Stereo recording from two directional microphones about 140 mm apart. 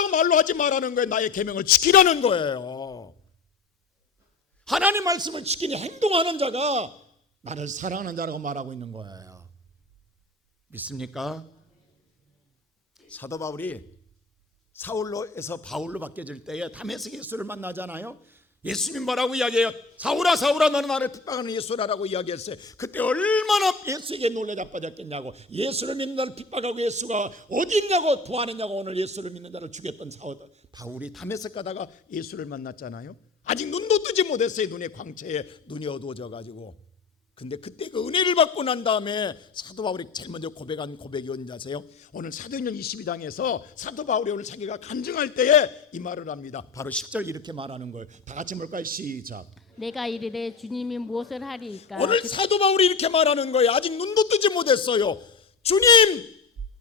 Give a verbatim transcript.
말로 하지 말라는 거예요. 나의 계명을 지키라는 거예요. 하나님 말씀을 지키니 행동하는 자가 나를 사랑하는 자라고 말하고 있는 거예요. 믿습니까? 사도 바울이 사울로에서 바울로 바뀌어질 때에 다메섹 예수를 만나잖아요. 예수님 뭐라고 이야기해요? 사울아 사울아 너는 나를 핍박하는 예수라라고 이야기했어요. 그때 얼마나 예수에게 놀래 자빠졌겠냐고. 예수를 믿는 자를 핍박하고 예수가 어디 있냐고 보아냈냐고. 오늘 예수를 믿는 자를 죽였던 사울 바울이 다메섹 가다가 예수를 만났잖아요. 아직 눈도 뜨지 못했어요. 눈의 광채에 눈이 어두워져 가지고. 근데 그때 그 은혜를 받고 난 다음에 사도 바울이 제일 먼저 고백한 고백이 언제 아세요? 오늘 사도행전 이십이 장에서 사도 바울이 오늘 자기가 간증할 때에 이 말을 합니다. 바로 십 절 이렇게 말하는 걸 다 같이 볼까요? 시작. 내가 이르되 주님이 무엇을 하리이까. 오늘 사도 바울이 이렇게 말하는 거예요. 아직 눈도 뜨지 못했어요. 주님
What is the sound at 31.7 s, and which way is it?
A man's voice, 70° left (ahead or behind).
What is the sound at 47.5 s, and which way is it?
A man's voice, 45° right (ahead or behind).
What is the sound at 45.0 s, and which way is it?
A man's voice, 90° left.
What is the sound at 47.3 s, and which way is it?
A man's voice, 25° right (ahead or behind).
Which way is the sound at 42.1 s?
75° left (ahead or behind).